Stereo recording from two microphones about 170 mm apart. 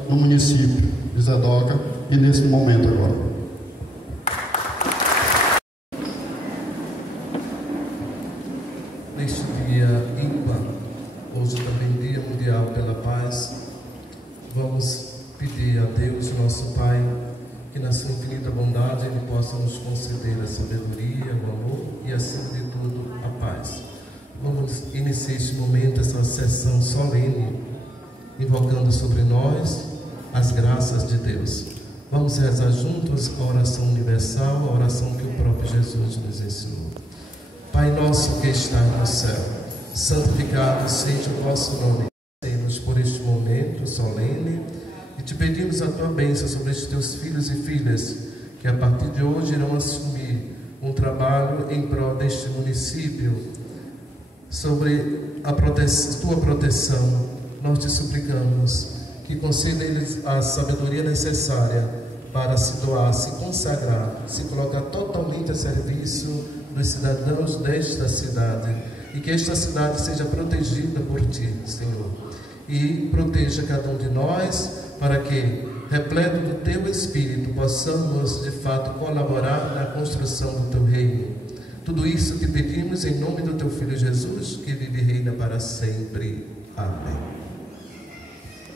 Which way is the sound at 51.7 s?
5° right (ahead or behind).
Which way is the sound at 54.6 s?
Centre (ahead or behind).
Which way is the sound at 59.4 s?
30° right (ahead or behind).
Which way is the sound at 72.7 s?
5° right (ahead or behind).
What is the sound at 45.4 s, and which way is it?
A man's voice, centre (ahead or behind).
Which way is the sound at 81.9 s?
Centre (ahead or behind).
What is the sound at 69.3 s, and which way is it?
A man's voice, 5° right (ahead or behind).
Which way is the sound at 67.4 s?
10° right (ahead or behind).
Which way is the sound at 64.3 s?
30° right (ahead or behind).